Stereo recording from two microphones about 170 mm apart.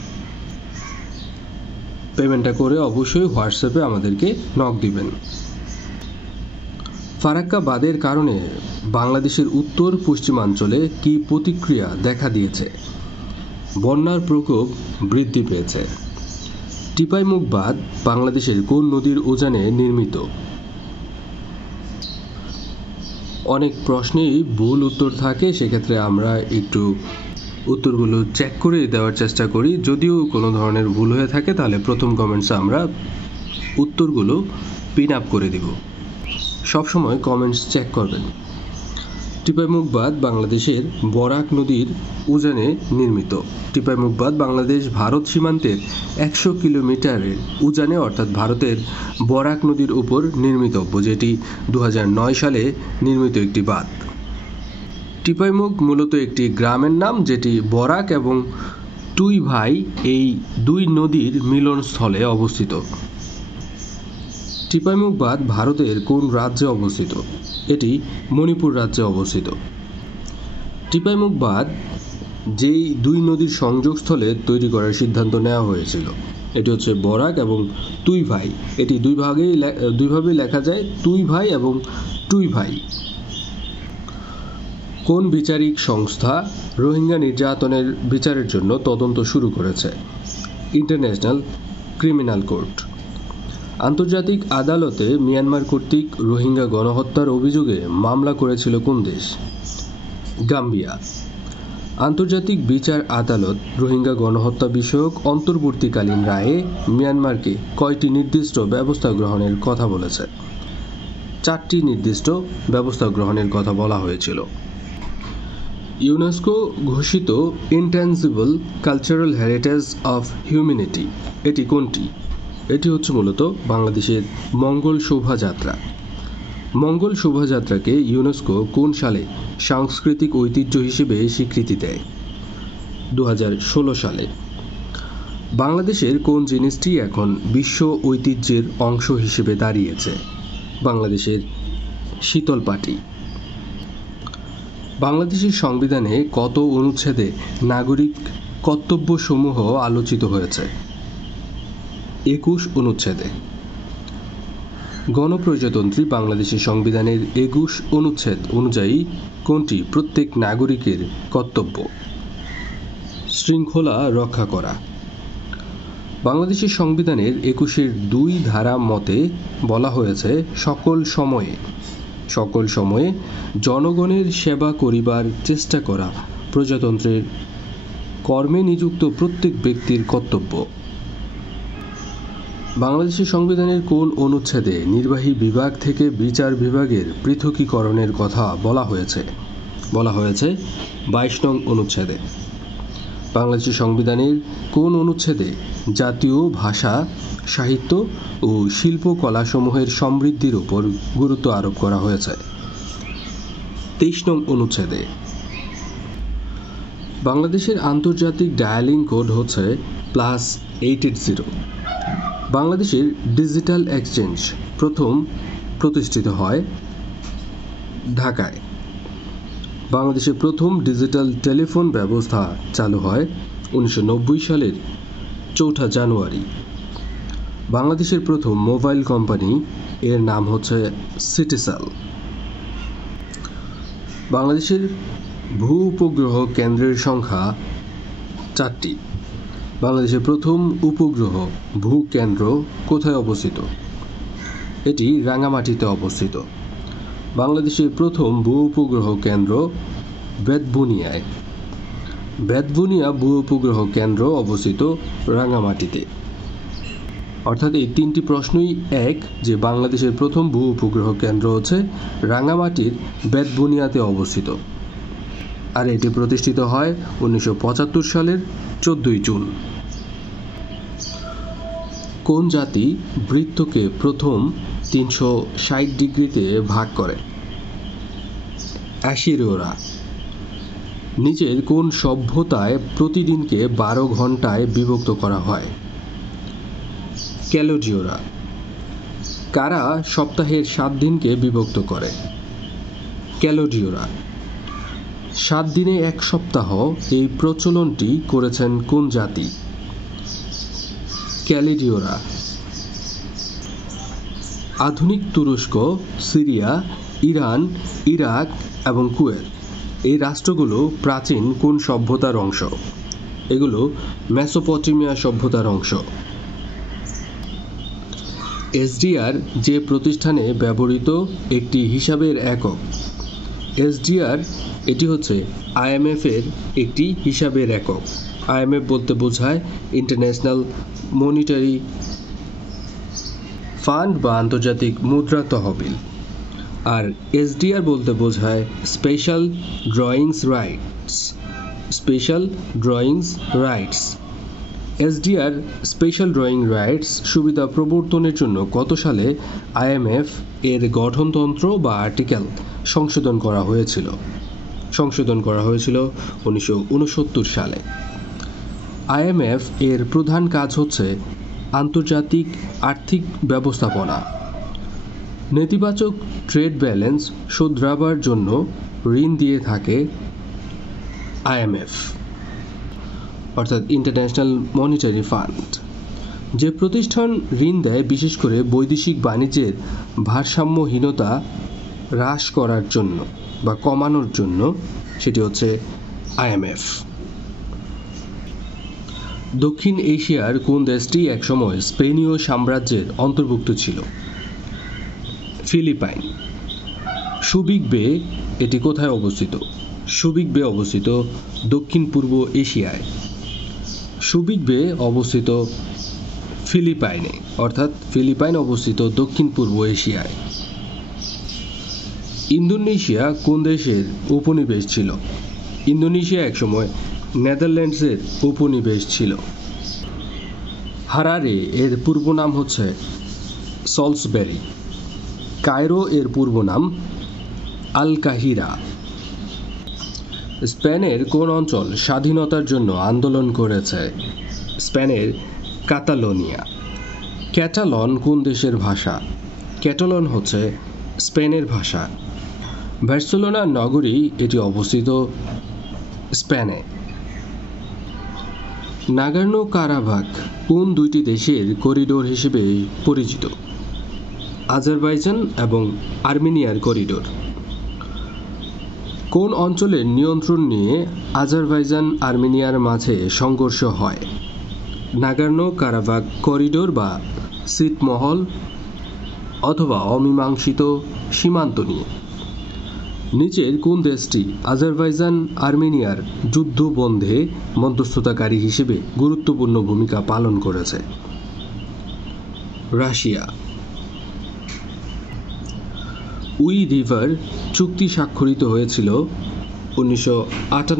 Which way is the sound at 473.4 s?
30° left (ahead or behind).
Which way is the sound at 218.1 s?
25° left (ahead or behind).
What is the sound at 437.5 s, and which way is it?
A man's voice, 30° left (ahead or behind).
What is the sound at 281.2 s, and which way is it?
A man's voice, 30° left (ahead or behind).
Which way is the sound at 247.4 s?
25° left (ahead or behind).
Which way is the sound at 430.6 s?
30° left (ahead or behind).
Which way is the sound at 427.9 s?
30° left (ahead or behind).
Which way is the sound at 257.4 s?
25° left (ahead or behind).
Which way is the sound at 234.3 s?
20° left (ahead or behind).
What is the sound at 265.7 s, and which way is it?
A man's voice, 20° left (ahead or behind).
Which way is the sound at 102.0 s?
30° left (ahead or behind).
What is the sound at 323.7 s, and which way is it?
A man's voice, 25° left (ahead or behind).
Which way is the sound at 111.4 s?
30° left (ahead or behind).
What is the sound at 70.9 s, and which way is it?
Speech, 30° left (ahead or behind).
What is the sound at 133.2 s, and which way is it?
A man's voice, 35° left (ahead or behind).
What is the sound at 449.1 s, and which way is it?
Speech, 30° left (ahead or behind).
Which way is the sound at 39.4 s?
30° left (ahead or behind).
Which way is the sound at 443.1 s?
35° left (ahead or behind).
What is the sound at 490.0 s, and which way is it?
Speech, 45° left (ahead or behind).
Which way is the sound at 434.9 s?
45° left (ahead or behind).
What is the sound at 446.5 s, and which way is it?
Speech, 30° left (ahead or behind).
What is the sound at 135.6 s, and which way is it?
A man's voice, 20° left (ahead or behind).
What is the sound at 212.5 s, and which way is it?
A man's voice, 25° left (ahead or behind).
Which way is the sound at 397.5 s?
30° left (ahead or behind).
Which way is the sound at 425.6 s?
25° left (ahead or behind).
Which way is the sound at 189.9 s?
35° left (ahead or behind).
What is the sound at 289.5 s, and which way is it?
A man's voice, 25° left (ahead or behind).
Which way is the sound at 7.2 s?
25° left (ahead or behind).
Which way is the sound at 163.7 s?
40° left (ahead or behind).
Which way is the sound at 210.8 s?
30° left (ahead or behind).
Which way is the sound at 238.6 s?
25° left (ahead or behind).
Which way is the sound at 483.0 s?
35° left (ahead or behind).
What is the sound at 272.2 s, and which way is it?
A man's voice, 30° left (ahead or behind).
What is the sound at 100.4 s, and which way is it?
A man's voice, 25° left (ahead or behind).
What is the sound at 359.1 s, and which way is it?
A man's voice, 25° left (ahead or behind).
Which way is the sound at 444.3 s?
30° left (ahead or behind).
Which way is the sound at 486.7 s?
35° left (ahead or behind).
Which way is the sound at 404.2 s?
30° left (ahead or behind).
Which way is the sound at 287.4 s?
40° left (ahead or behind).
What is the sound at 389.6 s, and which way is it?
Speech, 30° left (ahead or behind).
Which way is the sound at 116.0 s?
25° left (ahead or behind).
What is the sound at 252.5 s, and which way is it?
A man's voice, 25° left (ahead or behind).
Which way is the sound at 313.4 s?
30° left (ahead or behind).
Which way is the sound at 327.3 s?
40° left (ahead or behind).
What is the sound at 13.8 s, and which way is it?
A man's voice, 35° left (ahead or behind).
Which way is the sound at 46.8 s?
15° left (ahead or behind).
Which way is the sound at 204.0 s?
40° left (ahead or behind).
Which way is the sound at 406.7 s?
35° left (ahead or behind).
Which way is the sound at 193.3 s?
30° left (ahead or behind).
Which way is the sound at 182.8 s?
30° left (ahead or behind).